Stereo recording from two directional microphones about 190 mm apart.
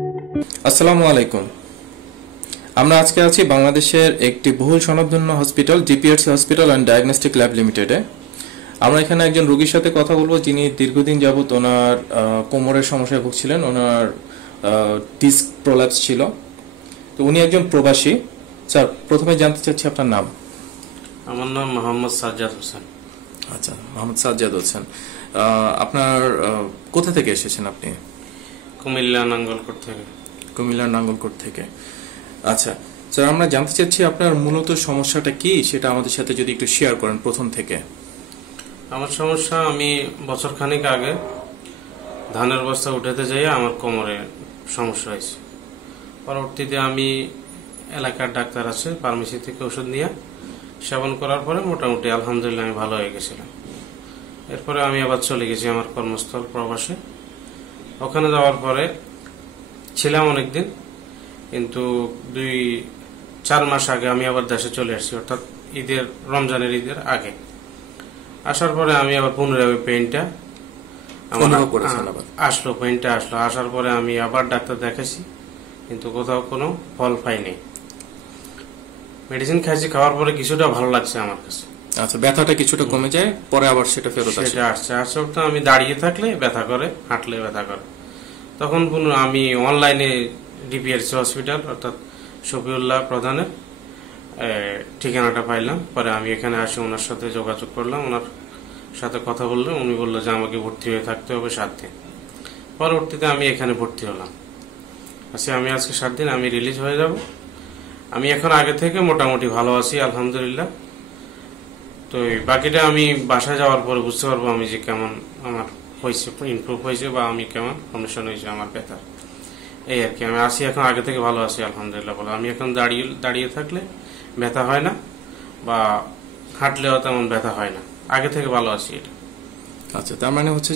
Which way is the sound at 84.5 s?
Centre (ahead or behind).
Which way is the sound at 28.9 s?
Centre (ahead or behind).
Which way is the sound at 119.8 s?
Centre (ahead or behind).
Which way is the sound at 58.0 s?
Centre (ahead or behind).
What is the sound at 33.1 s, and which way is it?
Speech, 45° right (ahead or behind).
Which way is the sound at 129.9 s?
45° right (ahead or behind).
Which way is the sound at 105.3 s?
Centre (ahead or behind).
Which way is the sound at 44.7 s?
Centre (ahead or behind).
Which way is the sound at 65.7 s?
Centre (ahead or behind).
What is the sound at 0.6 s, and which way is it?
Speech, 55° right (ahead or behind).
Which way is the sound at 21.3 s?
5° left (ahead or behind).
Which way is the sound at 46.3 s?
Centre (ahead or behind).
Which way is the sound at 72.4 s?
Centre (ahead or behind).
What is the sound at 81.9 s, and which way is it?
Speech, 40° right (ahead or behind).